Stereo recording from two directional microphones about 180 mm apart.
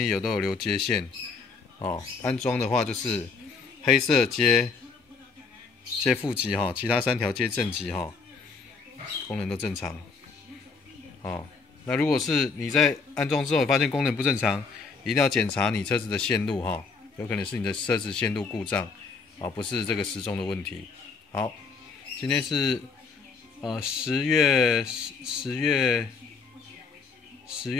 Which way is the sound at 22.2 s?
5° left (ahead or behind).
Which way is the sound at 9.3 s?
5° left (ahead or behind).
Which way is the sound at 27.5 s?
5° right (ahead or behind).